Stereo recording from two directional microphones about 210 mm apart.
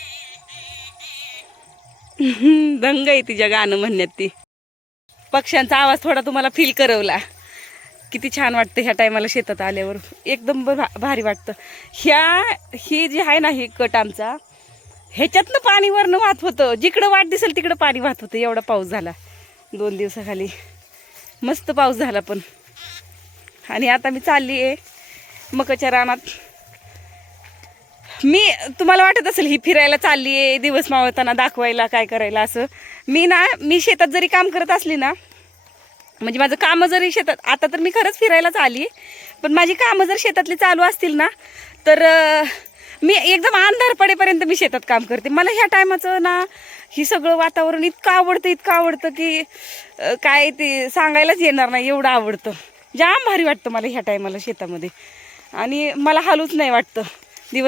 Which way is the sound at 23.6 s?
Centre (ahead or behind).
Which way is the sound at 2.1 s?
Centre (ahead or behind).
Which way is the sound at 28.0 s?
5° right (ahead or behind).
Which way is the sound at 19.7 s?
Centre (ahead or behind).